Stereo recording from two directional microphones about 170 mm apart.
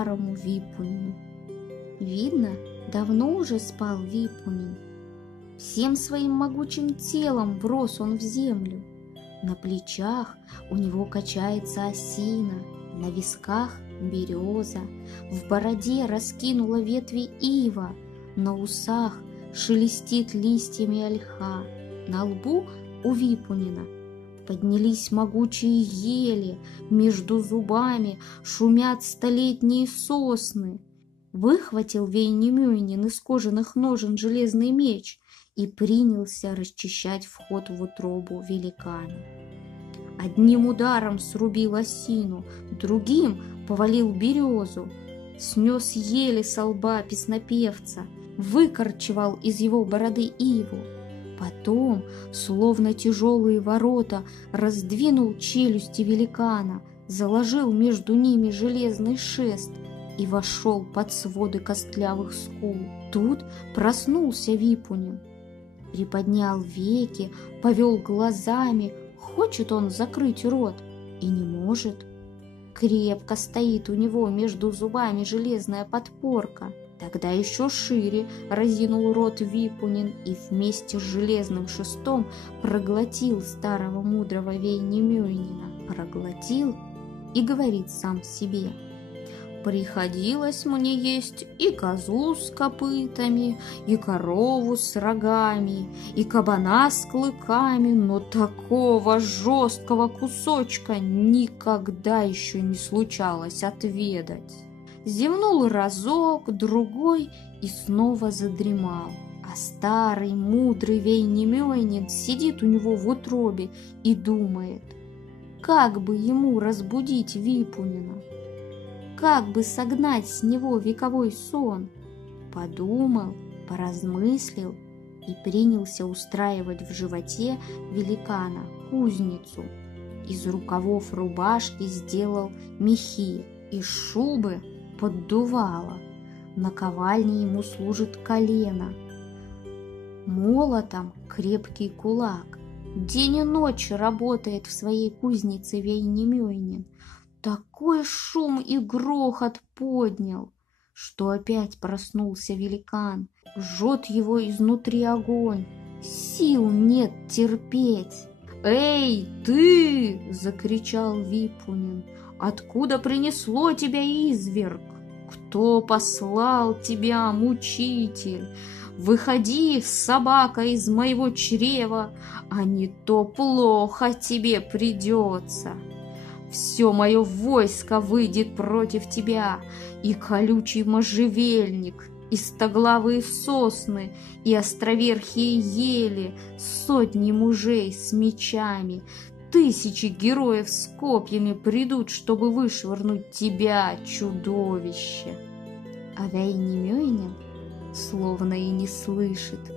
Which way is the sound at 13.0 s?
25° left (ahead or behind).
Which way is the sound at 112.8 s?
5° left (ahead or behind).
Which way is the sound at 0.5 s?
25° left (ahead or behind).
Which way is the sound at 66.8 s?
25° left (ahead or behind).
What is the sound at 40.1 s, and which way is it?
Speech, 25° left (ahead or behind).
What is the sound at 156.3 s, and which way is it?
A child's voice, 20° left (ahead or behind).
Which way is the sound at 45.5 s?
25° left (ahead or behind).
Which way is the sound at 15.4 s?
25° left (ahead or behind).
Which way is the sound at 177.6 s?
15° left (ahead or behind).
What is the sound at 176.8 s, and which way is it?
A woman's voice, 15° left (ahead or behind).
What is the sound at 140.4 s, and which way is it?
Speech, 10° left (ahead or behind).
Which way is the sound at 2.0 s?
25° left (ahead or behind).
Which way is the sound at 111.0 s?
25° left (ahead or behind).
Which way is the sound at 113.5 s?
25° left (ahead or behind).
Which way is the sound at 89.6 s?
25° left (ahead or behind).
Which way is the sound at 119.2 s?
20° left (ahead or behind).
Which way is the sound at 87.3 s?
25° left (ahead or behind).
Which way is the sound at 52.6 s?
25° left (ahead or behind).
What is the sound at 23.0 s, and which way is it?
Speech, 25° left (ahead or behind).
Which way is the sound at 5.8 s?
25° left (ahead or behind).